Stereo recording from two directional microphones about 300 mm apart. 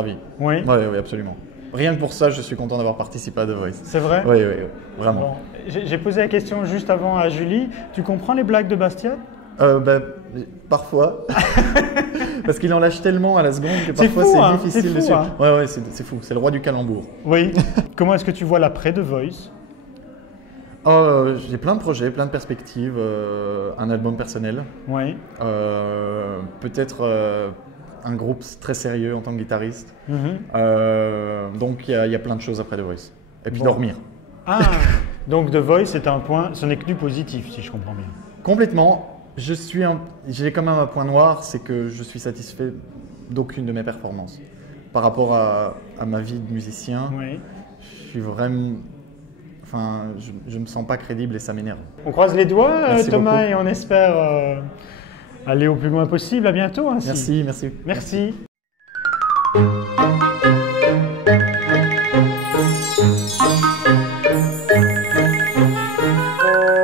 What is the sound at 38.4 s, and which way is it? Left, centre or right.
Speech, right.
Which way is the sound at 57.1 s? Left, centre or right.
Right.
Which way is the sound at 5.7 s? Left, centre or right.
Left.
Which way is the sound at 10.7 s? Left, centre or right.
Right.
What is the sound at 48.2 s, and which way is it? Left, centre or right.
A man's voice, right.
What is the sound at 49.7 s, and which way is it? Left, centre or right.
Speech, right.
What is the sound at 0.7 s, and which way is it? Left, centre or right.
Speech, right.